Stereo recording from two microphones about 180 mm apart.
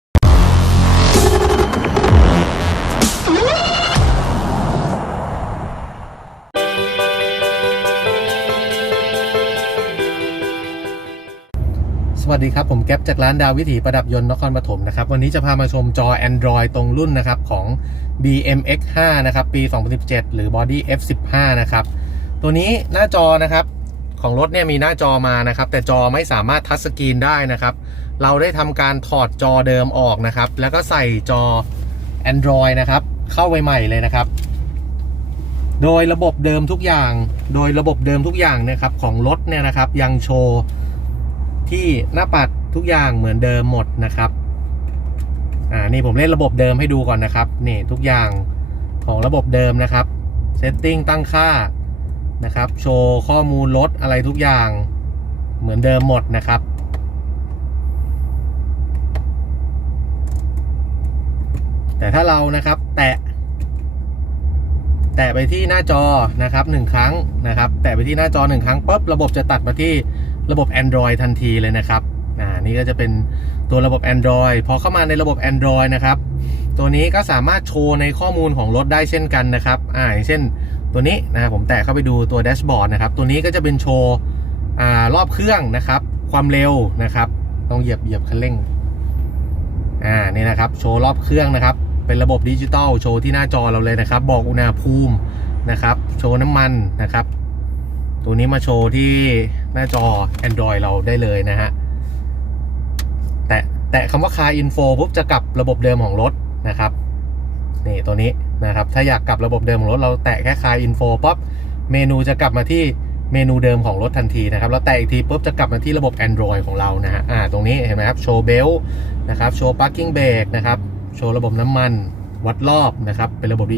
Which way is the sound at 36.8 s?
55° left (ahead or behind).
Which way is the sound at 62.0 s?
60° left (ahead or behind).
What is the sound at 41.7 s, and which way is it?
Speech, 50° left (ahead or behind).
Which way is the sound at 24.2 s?
75° left (ahead or behind).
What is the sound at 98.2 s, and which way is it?
Speech, 60° left (ahead or behind).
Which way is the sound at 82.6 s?
55° left (ahead or behind).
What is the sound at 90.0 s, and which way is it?
Speech, 55° left (ahead or behind).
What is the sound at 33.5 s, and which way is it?
Speech, 40° left (ahead or behind).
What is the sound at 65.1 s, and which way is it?
Speech, 50° left (ahead or behind).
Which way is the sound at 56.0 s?
55° left (ahead or behind).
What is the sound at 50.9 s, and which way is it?
Speech, 50° left (ahead or behind).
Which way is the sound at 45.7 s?
55° left (ahead or behind).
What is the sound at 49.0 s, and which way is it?
Speech, 55° left (ahead or behind).